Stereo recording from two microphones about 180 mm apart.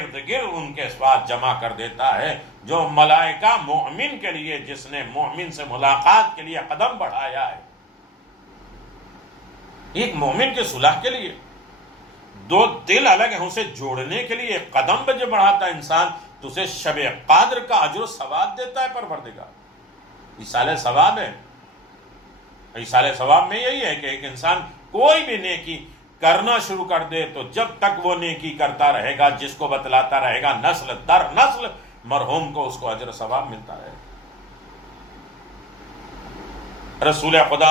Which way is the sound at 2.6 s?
35° right (ahead or behind).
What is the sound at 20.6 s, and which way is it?
A man's voice, centre (ahead or behind).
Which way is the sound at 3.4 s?
Centre (ahead or behind).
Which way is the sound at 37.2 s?
40° right (ahead or behind).